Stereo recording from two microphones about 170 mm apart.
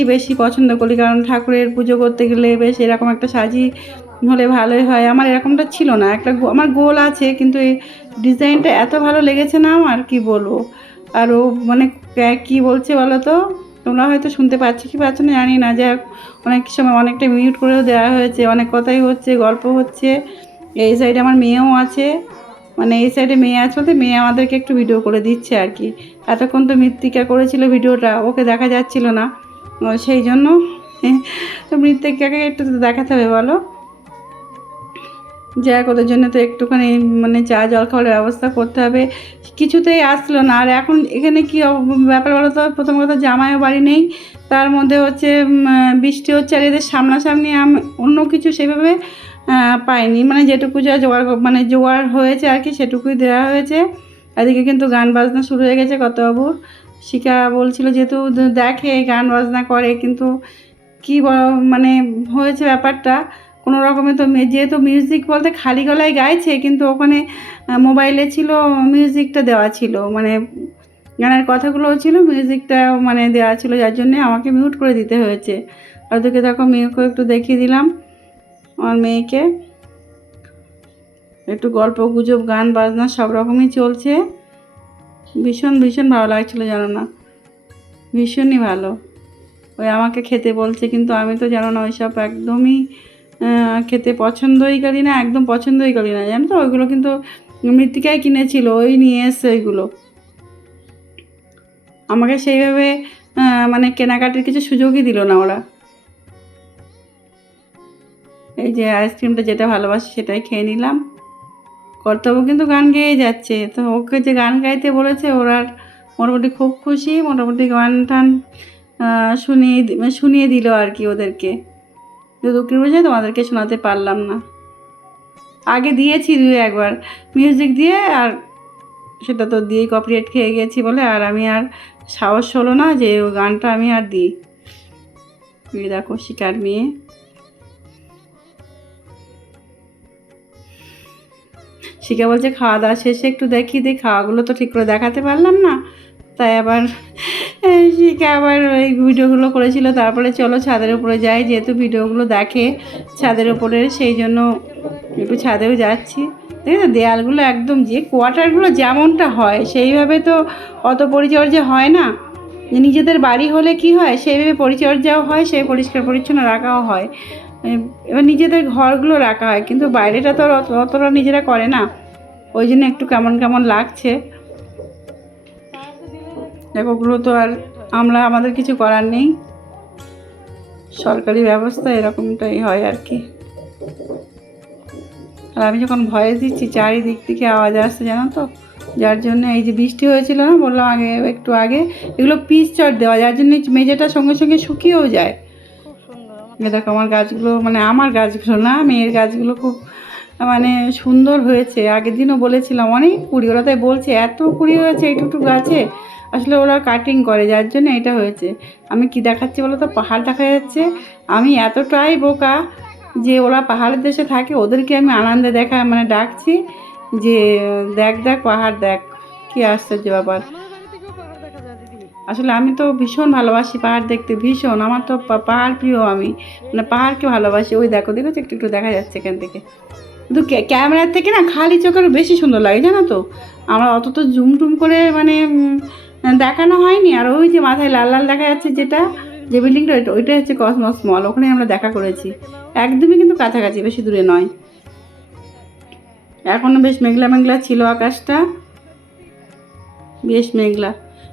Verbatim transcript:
বেশি পছন্দ করি, কারণ ঠাকুরের পুজো করতে গেলে বেশ এরকম একটা সাজি হলে ভালোই হয়। আমার এরকমটা ছিল না, একটা আমার গোল আছে, কিন্তু এই ডিজাইনটা এত ভালো লেগেছে না আমার, কি বলবো। আর ও মানে কি বলছে বলো তো, তোমরা হয়তো শুনতে পাচ্ছ কি পাচ্ছ না জানি না, যে অনেক সময় অনেকটা মিউট করেও দেওয়া হয়েছে, অনেক কথাই হচ্ছে, গল্প হচ্ছে। এই সাইডে আমার মেয়েও আছে, মানে এই সাইডে মেয়ে আছে বলতে মেয়ে আমাদেরকে একটু ভিডিও করে দিচ্ছে আর কি। এতক্ষণ তো মৃত্তিকা করেছিল ভিডিওটা, ওকে দেখা যাচ্ছিল না, সেই জন্য তো মৃত্তিকাকে একটু তো দেখাতে হবে বলো। যাক, ওদের জন্য তো একটুখানি মানে চা জল খাওয়ার ব্যবস্থা করতে হবে, কিছুতেই আসলো না। আর এখন এখানে কি ব্যাপার বলো তো, প্রথম কথা জামাইও বাড়ি নেই, তার মধ্যে হচ্ছে বৃষ্টি হচ্ছে, আর এদের সামনাসামনি আমি অন্য কিছু সেভাবে পাইনি, মানে যেটুকু যা জোগাড় মানে জোগাড় হয়েছে আর কি সেটুকুই দেওয়া হয়েছে। এদিকে কিন্তু গান বাজনা শুরু হয়ে গেছে কর্তাবাবুর। শিখা বলছিল যেহেতু দেখে গান বাজনা করে, কিন্তু কি মানে হয়েছে ব্যাপারটা কোনো রকমে, তো যেহেতু মিউজিক বলতে খালি গলায় গাইছে, কিন্তু ওখানে মোবাইলে ছিল মিউজিকটা দেওয়া ছিল, মানে গানের কথাগুলোও ছিল, মিউজিকটা মানে দেওয়া ছিল, যার জন্যে আমাকে মিউট করে দিতে হয়েছে। আর ওদেরকে দেখো মেয়েকেও একটু দেখিয়ে দিলাম, আমার মেয়েকে একটু গল্প গুজব গান বাজনা সব রকমই চলছে। ভীষণ ভীষণ ভালো লাগছিলো জানো না, ভীষণই ভালো। ওই আমাকে খেতে বলছে, কিন্তু আমি তো জানো না ওইসব একদমই খেতে পছন্দই করি না, একদম পছন্দই করি না জানো তো। ওইগুলো কিন্তু মৃত্তিকায় কিনেছিল, ওই নিয়ে এসছে ওইগুলো। আমাকে সেইভাবে মানে কেনাকাটির কিছু সুযোগই দিল না ওরা। এই যে আইসক্রিমটা যেটা ভালোবাসি সেটাই খেয়ে নিলাম। কর্তাবাবু কিন্তু গান গেয়ে যাচ্ছে, তো ওকে যে গান গাইতে বলেছে ওরা মোটামুটি খুব খুশি, মোটামুটি গান টান শুনিয়ে শুনিয়ে দিল আর কি ওদেরকে। দুঃখের বিষয় তোমাদেরকে শোনাতে পারলাম না, আগে দিয়েছি দু একবার মিউজিক দিয়ে, আর সেটা তো দিয়েই কপিরাইট খেয়ে গেছি বলে আর আমি আর সাহস হলো না যে ওই গানটা আমি আর দিই। এই দেখো শিকার মেয়ে, শিখা বলছে খাওয়া দাওয়া শেষে একটু দেখি দিই, খাওয়াগুলো তো ঠিক করে দেখাতে পারলাম না, তাই আবার শিখা আবার ওই ভিডিওগুলো করেছিল। তারপরে চলো ছাদের উপরে যাই, যেহেতু ভিডিওগুলো দেখে ছাদের উপরে, সেই জন্য একটু ছাদেও যাচ্ছি। দেখো দেয়ালগুলো একদম যে কোয়ার্টারগুলো যেমনটা হয় সেইভাবে তো অত পরিচর্যা হয় না। নিজেদের বাড়ি হলে কি হয়, সেইভাবে পরিচর্যাও হয়, সেই পরিষ্কার পরিচ্ছন্ন রাখাও হয়, এবার নিজেদের ঘরগুলো রাখা হয়, কিন্তু বাইরেটা তো অতটা নিজেরা করে না, ওই জন্য একটু কেমন কেমন লাগছে। দেখো ওগুলো তো আর আমরা আমাদের কিছু করার নেই, সরকারি ব্যবস্থা এরকমটাই হয় আর কি। আর আমি যখন ভয়েস দিচ্ছি চারিদিক থেকে আওয়াজ আসছে জানো তো, যার জন্য এই যে বৃষ্টি হয়েছিল না বললাম আগে একটু আগে, এগুলো পিচ চট দেওয়া, যার জন্য মেঝেটা সঙ্গে সঙ্গে শুকিয়েও যায়। দেখো আমার গাছগুলো, মানে আমার গাছগুলো না মেয়ের গাছগুলো খুব মানে সুন্দর হয়েছে। আগের দিনও বলেছিলাম অনেক কুড়ি, ওরা তাই বলছে এত কুড়ি হয়েছে এইটুকু গাছে, আসলে ওরা কাটিং করে যার জন্য এটা হয়েছে। আমি কি দেখাচ্ছি বলো তো, পাহাড় দেখা যাচ্ছে। আমি এতটাই বোকা যে ওরা পাহাড়ের দেশে থাকে, ওদেরকে আমি আনন্দে দেখা মানে ডাকছি যে দেখ দেখ পাহাড় দেখ, কি আশ্চর্য ব্যাপার। আসলে আমি তো ভীষণ ভালোবাসি পাহাড় দেখতে, ভীষণ, আমার তো পাহাড় প্রিয়, আমি মানে পাহাড়কে ভালোবাসি। ওই দেখো দেখো একটু একটু দেখা যাচ্ছে এখান থেকে, কিন্তু ক্যামেরার থেকে না খালি চোখের বেশি সুন্দর লাগে জানো তো। আমরা অত তো জুম টুম করে মানে দেখানো হয়নি। আর ওই যে মাথায় লাল লাল দেখা যাচ্ছে যেটা, যে বিল্ডিংটা ওইটা হচ্ছে কসমস মল, ওখানে আমরা দেখা করেছি, একদমই কিন্তু কাছাকাছি, বেশি দূরে নয়। এখনও বেশ মেঘলা মেঘলা ছিল আকাশটা, বেশ মেঘলা।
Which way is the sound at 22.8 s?
5° left (ahead or behind).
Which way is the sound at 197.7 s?
10° left (ahead or behind).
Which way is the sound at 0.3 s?
5° left (ahead or behind).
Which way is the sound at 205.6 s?
10° left (ahead or behind).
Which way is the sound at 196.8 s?
20° left (ahead or behind).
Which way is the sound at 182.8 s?
5° right (ahead or behind).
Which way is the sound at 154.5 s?
15° left (ahead or behind).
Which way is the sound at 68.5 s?
10° left (ahead or behind).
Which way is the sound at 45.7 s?
5° left (ahead or behind).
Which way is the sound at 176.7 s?
Centre (ahead or behind).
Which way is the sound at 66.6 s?
10° left (ahead or behind).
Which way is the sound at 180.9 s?
5° right (ahead or behind).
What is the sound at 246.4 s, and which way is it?
A man's voice, 10° right (ahead or behind).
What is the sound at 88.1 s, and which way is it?
Speech, centre (ahead or behind).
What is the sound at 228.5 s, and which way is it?
Speech, 15° left (ahead or behind).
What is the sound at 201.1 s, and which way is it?
A woman's voice, 20° left (ahead or behind).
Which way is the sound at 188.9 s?
10° left (ahead or behind).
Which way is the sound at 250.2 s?
5° right (ahead or behind).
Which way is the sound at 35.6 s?
Centre (ahead or behind).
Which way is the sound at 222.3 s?
5° left (ahead or behind).